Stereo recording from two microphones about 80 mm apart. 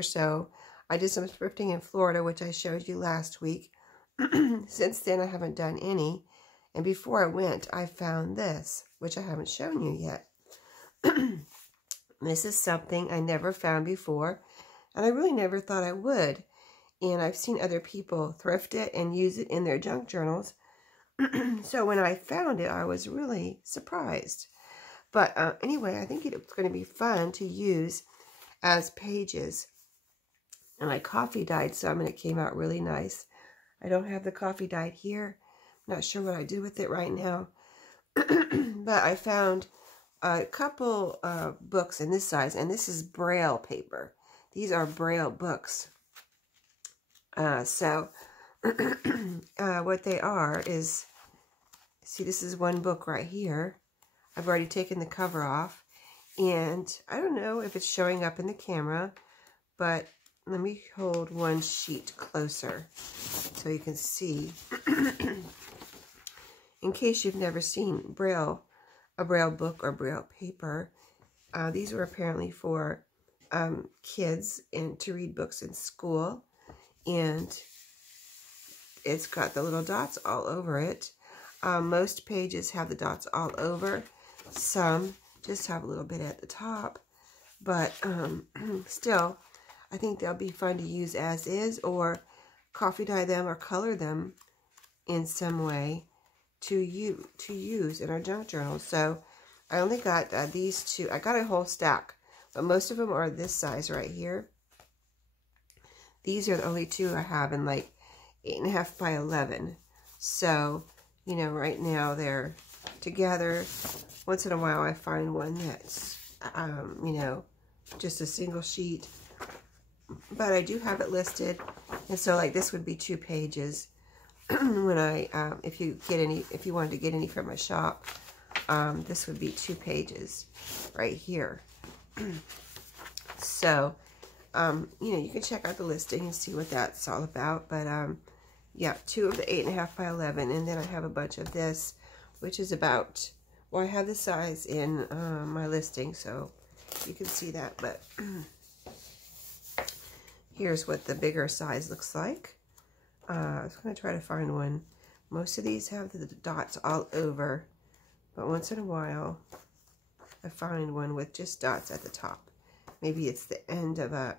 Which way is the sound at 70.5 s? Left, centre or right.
Left.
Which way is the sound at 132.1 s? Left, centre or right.
Left.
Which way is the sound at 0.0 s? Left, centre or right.
Left.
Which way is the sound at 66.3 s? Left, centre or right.
Left.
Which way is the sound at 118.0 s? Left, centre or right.
Left.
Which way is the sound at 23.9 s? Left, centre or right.
Left.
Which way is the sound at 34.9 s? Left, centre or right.
Left.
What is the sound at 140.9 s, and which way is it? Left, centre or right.
Speech, left.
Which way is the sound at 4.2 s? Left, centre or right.
Left.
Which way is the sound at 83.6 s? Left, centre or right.
Left.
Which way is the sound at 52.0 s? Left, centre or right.
Left.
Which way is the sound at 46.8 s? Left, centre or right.
Left.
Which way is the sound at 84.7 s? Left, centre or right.
Left.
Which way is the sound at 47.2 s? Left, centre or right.
Left.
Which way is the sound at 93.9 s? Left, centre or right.
Left.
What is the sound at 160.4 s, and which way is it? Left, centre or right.
Speech, left.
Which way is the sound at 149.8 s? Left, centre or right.
Left.